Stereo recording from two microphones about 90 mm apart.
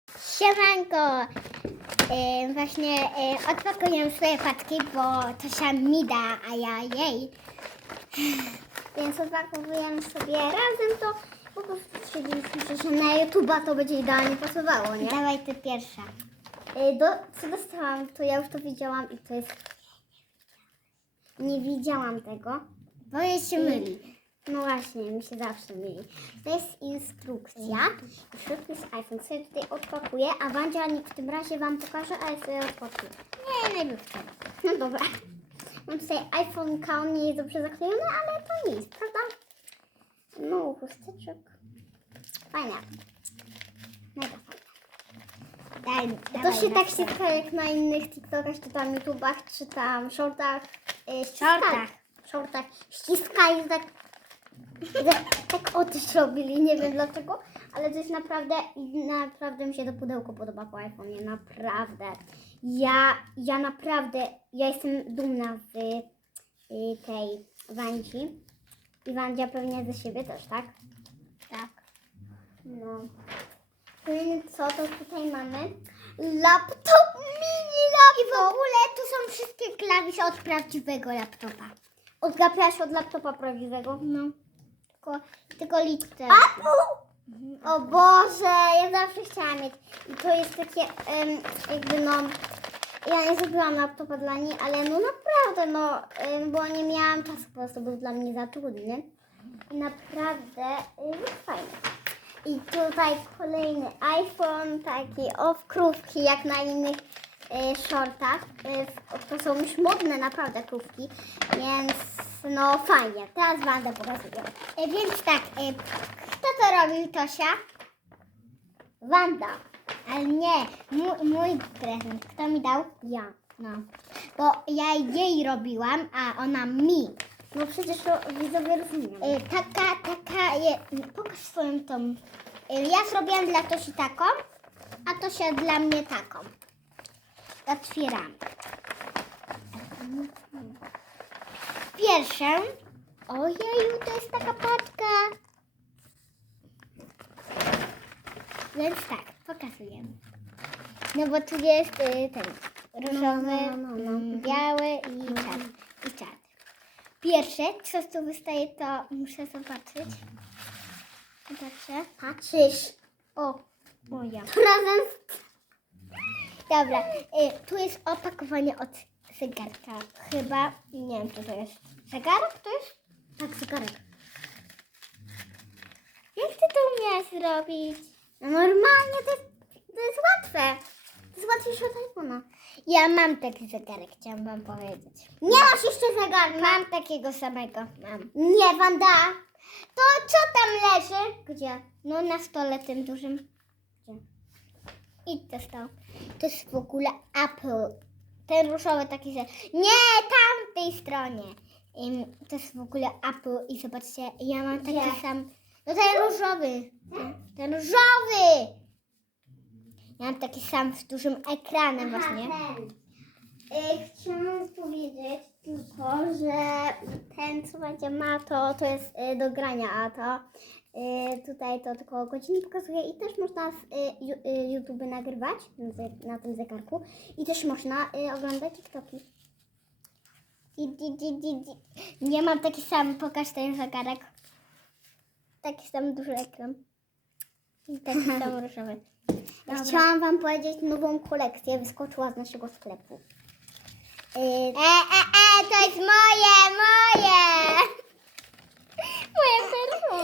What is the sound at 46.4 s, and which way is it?
A child's voice, 20° right (ahead or behind).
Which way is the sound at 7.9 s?
5° left (ahead or behind).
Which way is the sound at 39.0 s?
35° right (ahead or behind).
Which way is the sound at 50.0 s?
20° right (ahead or behind).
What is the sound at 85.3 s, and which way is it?
A child's voice, 10° right (ahead or behind).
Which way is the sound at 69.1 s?
30° right (ahead or behind).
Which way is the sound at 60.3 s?
25° right (ahead or behind).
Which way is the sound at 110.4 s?
30° right (ahead or behind).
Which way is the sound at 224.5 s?
30° right (ahead or behind).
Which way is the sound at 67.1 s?
20° right (ahead or behind).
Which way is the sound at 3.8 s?
20° right (ahead or behind).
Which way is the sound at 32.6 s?
10° left (ahead or behind).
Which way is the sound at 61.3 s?
35° right (ahead or behind).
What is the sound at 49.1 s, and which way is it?
Speech, 10° right (ahead or behind).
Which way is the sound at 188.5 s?
20° right (ahead or behind).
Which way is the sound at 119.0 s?
10° right (ahead or behind).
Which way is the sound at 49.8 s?
35° right (ahead or behind).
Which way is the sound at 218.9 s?
25° right (ahead or behind).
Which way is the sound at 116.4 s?
Centre (ahead or behind).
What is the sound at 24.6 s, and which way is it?
Speech, 25° right (ahead or behind).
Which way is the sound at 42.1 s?
25° right (ahead or behind).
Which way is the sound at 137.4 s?
15° left (ahead or behind).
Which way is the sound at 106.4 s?
20° right (ahead or behind).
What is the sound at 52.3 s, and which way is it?
A child's voice, 25° right (ahead or behind).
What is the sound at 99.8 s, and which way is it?
A child's voice, 15° right (ahead or behind).